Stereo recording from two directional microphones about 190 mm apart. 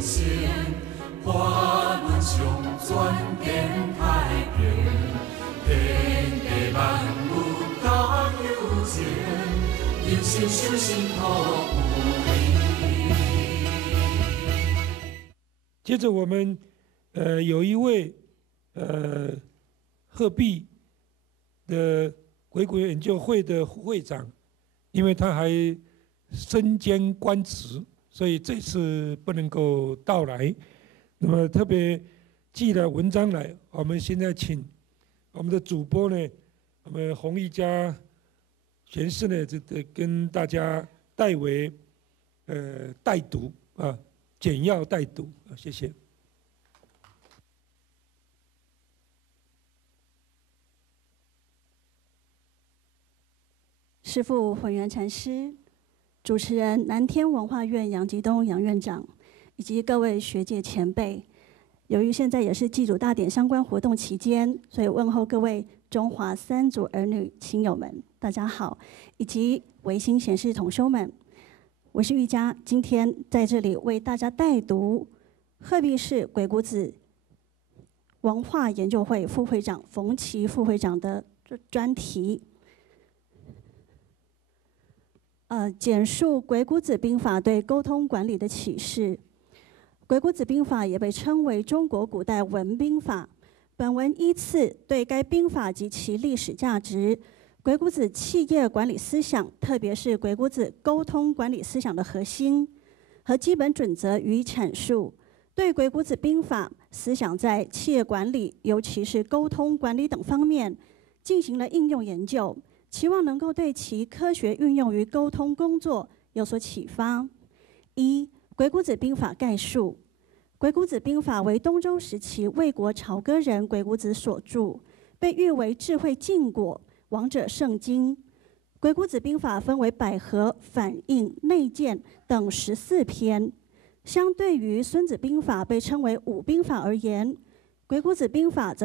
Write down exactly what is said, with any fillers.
鲜花暖上转见太平，天地万物较有情，有心修心土有灵。接着我们呃有一位呃鹤壁的鬼鬼研究会的会长，因为他还身兼官职，所以这次不能够到来。那么特别寄了文章来，我们现在请我们的主播呢，我们洪一家贤士呢，这这跟大家代为呃代读啊，简要代读啊，谢谢。师父混元禅师，主持人南天文化院杨吉东杨院长，以及各位学界前辈，由于现在也是祭祖大典相关活动期间，所以问候各位中华三族儿女亲友们，大家好，以及维新贤士同修们，我是玉佳，今天在这里为大家代读鹤壁市鬼谷子文化研究会副会长冯琦副会长的专题。呃，简述鬼谷子兵法对沟通管理的启示。鬼谷子兵法也被称为中国古代文兵法。本文依次对该兵法及其历史价值、鬼谷子企业管理思想，特别是鬼谷子沟通管理思想的核心和基本准则予以阐述。对鬼谷子兵法思想在企业管理，尤其是沟通管理等方面进行了应用研究，期望能够对其科学运用于沟通工作有所启发。一、鬼谷子兵法概述。鬼谷子兵法为东周时期魏国朝歌人鬼谷子所著，被誉为智慧禁果、王者圣经。鬼谷子兵法分为百合、反应、内见等十四篇。相对于孙子兵法被称为武兵法而言，鬼谷子兵法则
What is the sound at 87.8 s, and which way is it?
A woman's voice, 30° right (ahead or behind).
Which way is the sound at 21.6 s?
10° right (ahead or behind).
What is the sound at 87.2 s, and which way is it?
A woman's voice, 20° right (ahead or behind).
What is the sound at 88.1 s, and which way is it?
A woman's voice, 10° right (ahead or behind).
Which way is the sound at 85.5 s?
20° right (ahead or behind).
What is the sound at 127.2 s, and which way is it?
A woman's voice, 5° right (ahead or behind).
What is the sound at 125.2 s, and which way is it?
A woman's voice, 10° right (ahead or behind).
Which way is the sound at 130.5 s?
20° right (ahead or behind).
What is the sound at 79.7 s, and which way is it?
A woman's voice, 25° right (ahead or behind).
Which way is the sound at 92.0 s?
30° right (ahead or behind).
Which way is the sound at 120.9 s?
10° right (ahead or behind).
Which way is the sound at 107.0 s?
10° right (ahead or behind).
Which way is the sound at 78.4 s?
10° right (ahead or behind).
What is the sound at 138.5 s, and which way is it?
A woman's voice, 25° right (ahead or behind).